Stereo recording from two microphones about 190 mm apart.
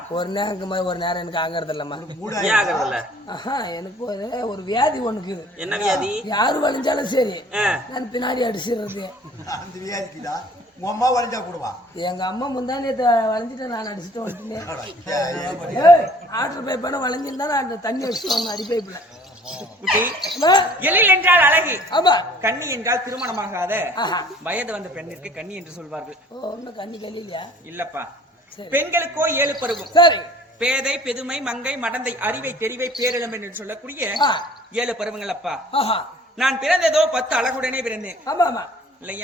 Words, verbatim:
ஒரு நேரம் இருக்கு மாதிரி ஒரு நேரம் எனக்கு ஆகிறது இல்லம்மா. ஏன் ஆகிறது இல்ல? ஆஹா, எனக்கு ஒரு ஒரு வியாதி ஒண்ணுக்கு. என்ன வியாதி? யாரு வளைஞ்சாலும் சரி நான் பின்னாடி அடிச்சிடுறது. அந்த வியாதிக்குதா உங்க அம்மா வளைஞ்சா கூடுவா? எங்க அம்மா முந்தானே வளைஞ்சிட்டு நான் அடிச்சுட்டு வந்துட்டேன். ஆர்டர் பை பண்ண வளைஞ்சிருந்தா நான் தண்ணி அடிச்சுட்டு அடி பைப்புல. எழில் என்றால் அழகி, கன்னி என்றால் திருமணமாகாத வயது வந்த பெண்ணிற்கு கன்னி என்று சொல்வார்கள். கன்னி கல்லியா? இல்லப்பா, பெண்களுக்கோ ஏழு பருவம். சரி, பேதை, பெதுமை, மங்கை, மடந்தை, அறிவை, தெரிவை, பேரிளம் என்று சொல்லக்கூடிய ஏழு பருவங்கள் அப்பா. நான் பிறந்ததோ பத்து அழகுடனே பிறந்தேன். ஆமா ஆமா இல்லையா?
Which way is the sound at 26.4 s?
25° left (ahead or behind).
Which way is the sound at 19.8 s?
5° right (ahead or behind).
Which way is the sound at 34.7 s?
5° right (ahead or behind).